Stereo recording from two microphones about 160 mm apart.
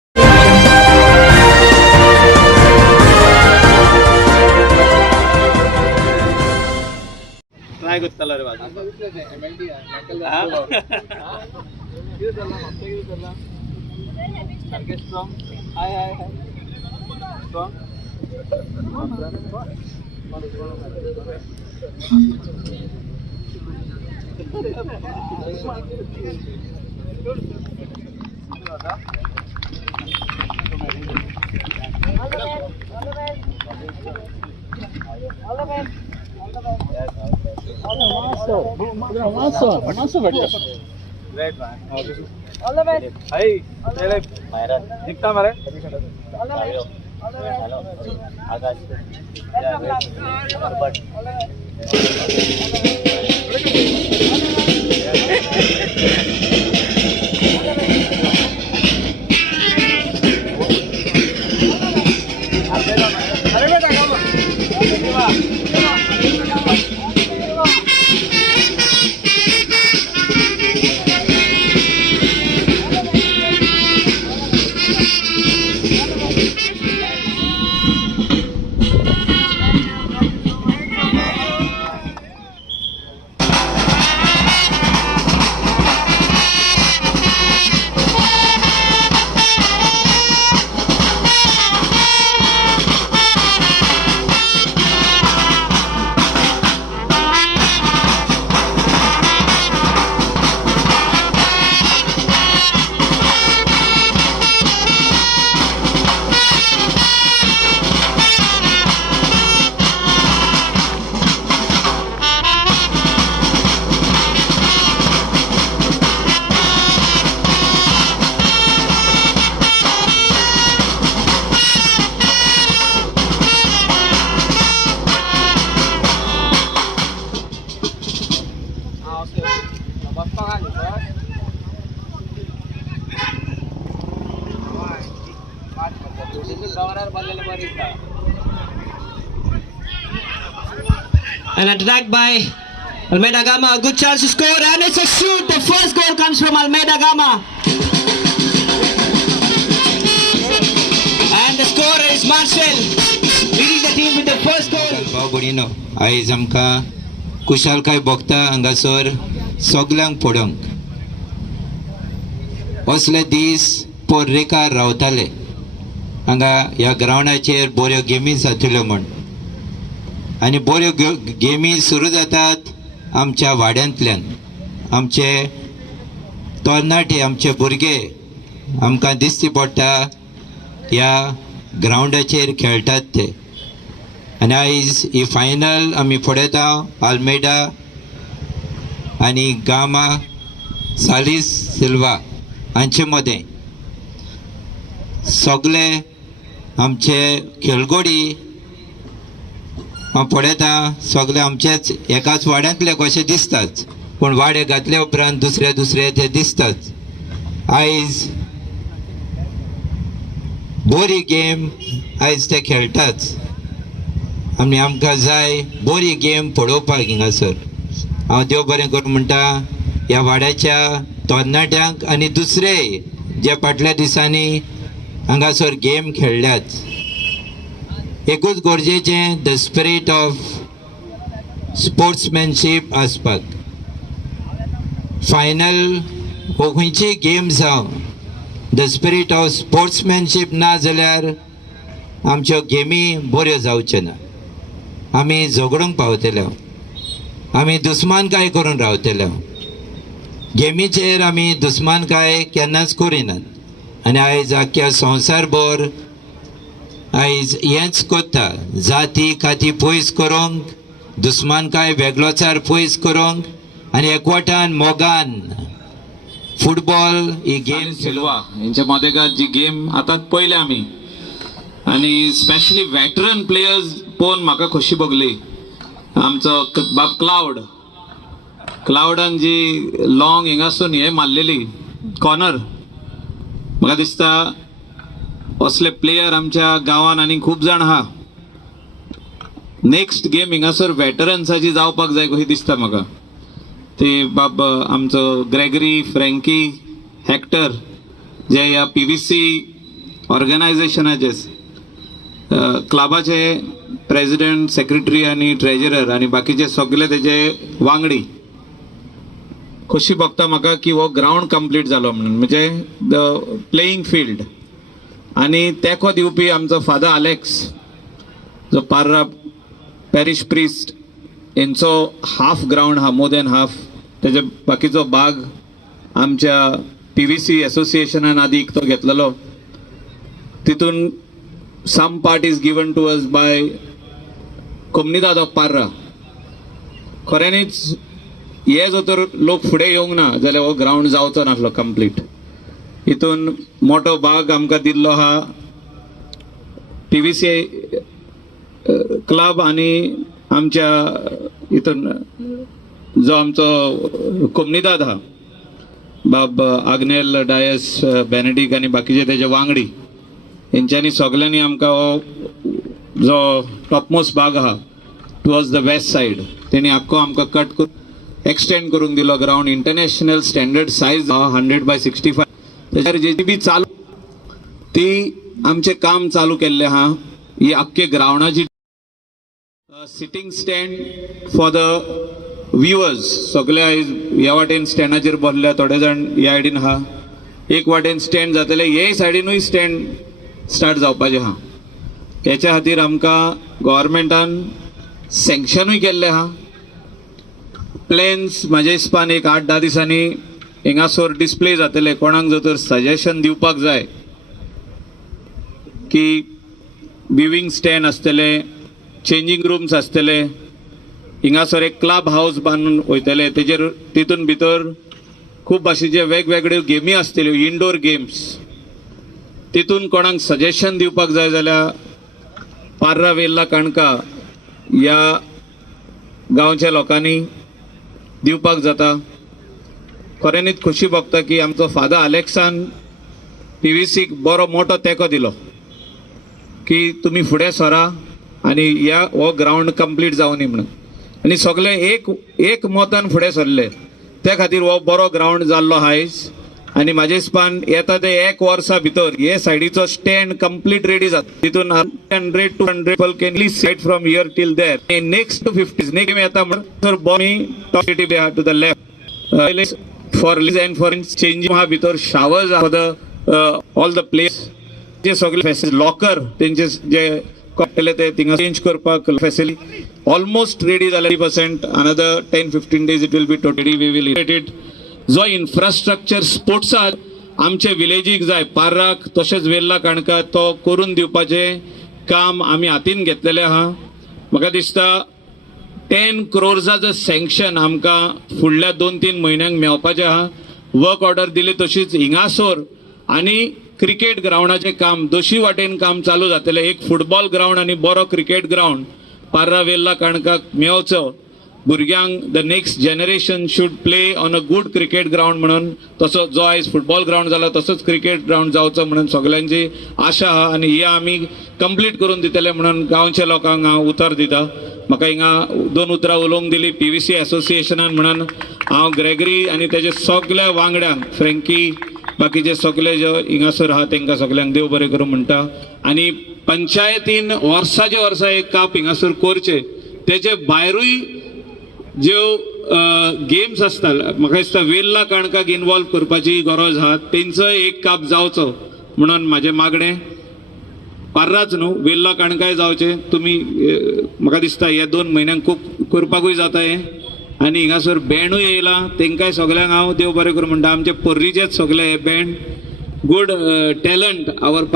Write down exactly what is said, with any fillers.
काय ಗೊತ್ತಲ್ಲ रे बाजू हाय हाय हाय strong Great man. All the best. Hi. Hello. Myra. दिखता मेरे. All the best. All the best. Hello. Akash. Yeah. But. All the अरे बेटा कब? And attack by Almeida Gama, a good chance to score, and it's a shoot. The first goal comes from Almeida Gama, and the scorer is Marcel, leading the team with the first goal. Pau Bonino, I Zamka, Kushal Kai Bokta, Angasor, Soglang Podong. Osle dis por Reka Rautale, Anga ya ground chair Borio Gemi Satulomon. आणि बऱ्यो गेमी सुरू जातात आमच्या वाड्यांतल्यान. आमचे तरणाटे आमचे भुरगे आमकां दिसती पडटा ह्या ग्रावंडाचेर खेळटात ते. आनी आयज ही फायनल आमी पळयता आल्मेडा आनी गामा सालिस सिल्वा हांचे मदें. सगळे आमचे खेळगडी हांव पळयता सगळे आमचेच एकाच वाड्यांतले कशे दिसतात, पूण वाडे घातले उपरांत दुसरे दुसरे ते दिसतात. आयज बरी गेम आयज ते खेळटात आनी आमकां जाय बरी गेम पळोवपाक हिंगासर. हांव देव बरें करूं म्हणटा ह्या वाड्याच्या तरणाट्यांक आनी दुसरे जे फाटल्या दिसांनी हांगासर गेम खेळ्ळ्यात. एकूच गरजेचें द स्पिरीट ऑफ स्पोर्ट्समॅनशीप आसपाक. फायनल हो खंयचीय गेम जावं द स्पिरीट ऑफ स्पोर्ट्समॅनशीप ना जाल्यार आमच्यो गेमी बऱ्यो जावच्यो ना. आमी झगडूंक पावतले, आमी दुस्मानकाय करून रावतले. गेमीचेर आमी दुस्मानकाय केन्नाच करिनात. आनी आयज आख्ख्या संवसारभर आयज हेंच कोत्ता, जाती खाती पयस करूंक, दुस्मानकाय वेगळोचार पयस करूंक आनी एकवटान मोगान फुटबॉल ही गेम सिल्वा हेंच्या मदेगात जी गेम आतां पळयल्या आमी. आनी स्पेशली वेटरन प्लेयर्स पळोवन म्हाका खोशी भोगली. आमचो बाब क्लाउड क्लाउडान जी लॉंग हिंगासून हे मारलेली कॉर्नर, म्हाका दिसता असले प्लेयर आमच्या गांवान आनी खूब जाण आहा. नेक्स्ट गेम हिंगासर वेटरन्साची जावपाक जाय कशी दिसता म्हाका. ते बाब आमचो ग्रेगरी, फ्रँकी, हेक्टर जे ह्या पीव्हीसी ऑर्गनायझेशनाचे क्लबाचे प्रेसिडेंट, सेक्रेटरी आणि ट्रेजरर आणि बाकीचे सगळे तेजे वांगडी कशी बघता म्हाका की हो ग्राउंड कंप्लीट जालो म्हणून, म्हणजे द प्लेइंग फील्ड. आणि तेको दिवपी आमचो फादर अलेक्स जो पार्रा पॅरिश प्रिस्ट यांचो हाफ ग्राउंड हा, मोर दॅन हाफ. तेजे बाकीचो भाग आमच्या पीव्हीसी एसोसिएशनान आदीक तो घेतलेलो. तितून some part is given to us by Comunidad of Parra. खऱ्यांनीच हे जो तर लोक फुडें येवंक ना जाल्यार हो ग्राउंड जावचो नासलो कंप्लीट. हितून मोठो भाग आमकां दिल्लो हा पीव्हीसी क्लब आनी आमच्या हितून जो आमचो कोमुनिदाद हा बाब आग्नेल डायस, बेनेडिक्ट आनी बाकीचे तेजे वांगडी हेंच्यांनी सगळ्यांनी आमकां हो जो टॉपमोस्ट भाग आहा टुवर्ड्स द वेस्ट सायड तेणी आख्खो आमकां कट करून एक्सटेंड करून दिलो ground. International standard size hundred by sixty five. तेजेर जी बी चालू ती आमचें काम चालू केल्लें आहा. ही आख्खे ग्राउंडाची sitting stand for the viewers. सगळे आयज ह्या वाटेन स्टँडाचेर बसल्या, थोडे जाण ह्या सायडीन आहा. एक वाटेन स्टँड जातले, हे सायडीनूय स्टँड स्टार्ट जावपाचें आहा. हेच्या खातीर आमकां गव्हर्मेंटान सँक्शनूय केल्लें आहा. प्लॅन्स म्हाज्या हिसपान एक आठ धा दिसांनी हिंगासर डिस्प्ले जातले. कोणाक जर तर सजेशन दिवपाक जाय की विविंग स्टँड आसतले, चेंजिंग रूम्स आसतले, हिंगासर एक क्लब हाऊस बांदून वयतले, तेजेर तितून भितर खूब भाशेचे वेगवेगळ्यो गेमी आसतल्यो, इनडोर गेम्स. तितून कोणाक सजेशन दिवपाक जाय जाल्यार पार्रा वेल्ला काणका ह्या गांवच्या लोकांनी दिवपाक जाता. खऱ्यांनीच खोशी भोगता की आमचो फादर अलेक्सान पीव्हीसीक बरो मोठो तेंको दिलो की तुमी फुडें सरा आनी ह्या हो ग्राउंड कंप्लीट जावं न्ही म्हणून. आनी सगळे एक एक मोतान फुडें सरले. त्या खातीर हो बरो ग्राउंड जाल्लो आयज. आनी म्हाजे हिसपान येता ते एक वर्सा भितर हे सायडीचो स्टँड कंप्लीट रेडी जाता. तितून hundred two hundred people can easily seat from here till there. Next to fifty next येता म्हणून बॉमी talkative to the left for Liz end for changing हा भितर showers for the all the place. जे सगळे facility locker तेंचे जे कॉकटेले ते थिंगा चेंज करपाक फॅसिलिटी ऑलमोस्ट रेडी जाले. Percent another ten fifteen days it will be totally we will it. जो इन्फ्रास्ट्रक्चर स्पोर्ट्साक आमचे विलेजीक जाय पार्राक तशेंच वेल्ला काणका तो करून दिवपाचें काम आमी हातीन घेतलेलें आहा. म्हाका दिसता टेन क्रोर्साचो सँक्शन आमकां फुडल्या दोन तीन म्हयन्यांक मेळपाचें आहा. वर्क ऑर्डर दिली तशीच हिंगासर आनी क्रिकेट ग्राउंडाचें काम दोशी वाटेन काम चालू जातलें. एक फुटबॉल ग्राउंड आनी बरो क्रिकेट ग्राउंड पार्रा वेल्ला काणकाक मेळचो. भुरग्यांक the next generation should play on a good cricket ground म्हणून तसो जो आयज फुटबॉल ग्राउंड जाला तसोच क्रिकेट ग्राउंड जावचो म्हणून सगळ्यांची आशा आहा. आनी ही आमी कंप्लीट करून दितले म्हणून गांवच्या लोकांक हांव उतर दिता. म्हाका हिंगा दोन उतरां उलोवंक दिली पीव्हीसी एसोसिएशनान म्हणून हांव ग्रेगरी आनी तेजे सगळ्या वांगड्यांक फ्रँकी बाकीचे सगळे जे हिंगासर आहा तांकां सगळ्यांक देव बरें करूं म्हणटा. आनी पंचायतीन वर्साचे वर्सा एक काप हिंगासर करचे. तेजे भायरूय ज्यो गेम्स आसता म्हाका दिसता वेल्ला काणकाक इनवॉल्व करपाची गरज आहा. तेंचोय एक काप जावचो म्हणून म्हाजें मागणें. पार्राच न्हू वेल्ला काणकाय जावचें. तुमी म्हाका दिसता ह्या दोन म्हयन्यांक खूब करपाकूय जाता हें. आनी हिंगासर बँडूय येयला तेंकाय सगळ्यांक हांव देव बरें करूं म्हणटा. आमचे पर्रीचेच सगळे हे बँड गुड टॅलंट आवर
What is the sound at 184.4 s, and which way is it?
A man's voice, 90° left.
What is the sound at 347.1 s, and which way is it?
A man's voice, 50° left (ahead or behind).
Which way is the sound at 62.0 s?
75° left (ahead or behind).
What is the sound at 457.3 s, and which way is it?
A man's voice, 70° left (ahead or behind).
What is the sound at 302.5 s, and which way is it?
Speech, 45° left (ahead or behind).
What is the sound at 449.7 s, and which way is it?
A man's voice, 75° left (ahead or behind).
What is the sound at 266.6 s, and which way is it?
A man's voice, 90° left.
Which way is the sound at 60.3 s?
70° left (ahead or behind).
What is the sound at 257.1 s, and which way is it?
Speech, 90° left.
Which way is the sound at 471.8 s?
35° left (ahead or behind).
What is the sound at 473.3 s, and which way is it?
A man's voice, 45° left (ahead or behind).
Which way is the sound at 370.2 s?
40° left (ahead or behind).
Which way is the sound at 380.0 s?
45° left (ahead or behind).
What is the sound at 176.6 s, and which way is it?
A man's voice, 85° left.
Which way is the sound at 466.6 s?
70° left (ahead or behind).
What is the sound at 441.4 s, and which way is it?
A man's voice, 85° left.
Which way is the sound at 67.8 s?
75° left (ahead or behind).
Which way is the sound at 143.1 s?
85° left.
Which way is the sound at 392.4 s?
55° left (ahead or behind).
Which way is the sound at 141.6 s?
90° left.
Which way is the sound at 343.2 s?
55° left (ahead or behind).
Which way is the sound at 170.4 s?
90° left.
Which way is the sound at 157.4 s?
90° left.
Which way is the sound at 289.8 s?
50° left (ahead or behind).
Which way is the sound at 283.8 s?
45° left (ahead or behind).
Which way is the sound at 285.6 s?
45° left (ahead or behind).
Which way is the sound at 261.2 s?
90° left.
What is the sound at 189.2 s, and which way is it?
A man's voice, 90° left.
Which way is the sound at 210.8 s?
90° left.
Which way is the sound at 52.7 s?
70° left (ahead or behind).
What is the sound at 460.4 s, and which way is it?
A man's voice, 75° left (ahead or behind).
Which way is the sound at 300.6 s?
50° left (ahead or behind).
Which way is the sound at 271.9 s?
35° left (ahead or behind).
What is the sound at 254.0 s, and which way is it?
Speech, 90° left.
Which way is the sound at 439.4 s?
75° left (ahead or behind).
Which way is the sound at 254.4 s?
85° left.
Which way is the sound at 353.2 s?
55° left (ahead or behind).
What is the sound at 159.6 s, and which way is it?
A man's voice, 90° left.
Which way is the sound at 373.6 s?
45° left (ahead or behind).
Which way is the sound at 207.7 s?
90° left.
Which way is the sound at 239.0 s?
90° left.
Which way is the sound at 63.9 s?
85° left.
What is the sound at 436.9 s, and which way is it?
A man's voice, 70° left (ahead or behind).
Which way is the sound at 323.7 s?
45° left (ahead or behind).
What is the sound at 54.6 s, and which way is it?
Music, 65° left (ahead or behind).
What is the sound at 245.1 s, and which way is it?
Speech, 85° left.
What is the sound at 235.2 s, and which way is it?
Speech, 90° left.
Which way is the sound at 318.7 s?
50° left (ahead or behind).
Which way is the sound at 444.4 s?
85° left.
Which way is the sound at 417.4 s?
50° left (ahead or behind).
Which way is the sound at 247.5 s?
85° left.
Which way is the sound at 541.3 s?
55° left (ahead or behind).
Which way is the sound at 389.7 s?
55° left (ahead or behind).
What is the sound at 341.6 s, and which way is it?
A man's voice, 65° left (ahead or behind).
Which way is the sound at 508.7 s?
55° left (ahead or behind).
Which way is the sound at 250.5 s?
90° left.